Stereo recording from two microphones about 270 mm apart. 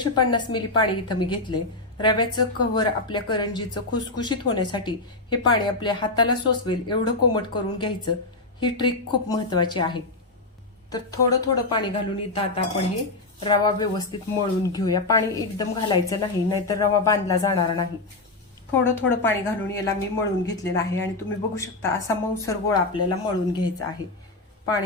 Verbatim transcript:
एकशे पन्नास मिली पाणी इथं मी घेतले. रव्याचं कव्हर आपल्या करंजीचं खुसखुशीत होण्यासाठी हे पाणी आपल्या हाताला सोसवेल एवढं कोमट करून घ्यायचं. ही ट्रिक खूप महत्वाची आहे. तर थोडं थोडं पाणी घालून इथं आता आपण हे रवा व्यवस्थित मळून घेऊया. पाणी एकदम घालायचं नाही, नाहीतर रवा बांधला जाणार नाही. थोडं थोडं पाणी घालून याला मी मळून घेतलेलं आहे आणि तुम्ही बघू शकता असा मऊसर गोळा आपल्याला मळून घ्यायचा आहे. पाणी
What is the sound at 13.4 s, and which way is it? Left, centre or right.
A woman's voice, centre.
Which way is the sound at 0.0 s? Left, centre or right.
Centre.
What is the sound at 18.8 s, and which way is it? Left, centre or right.
A woman's voice, centre.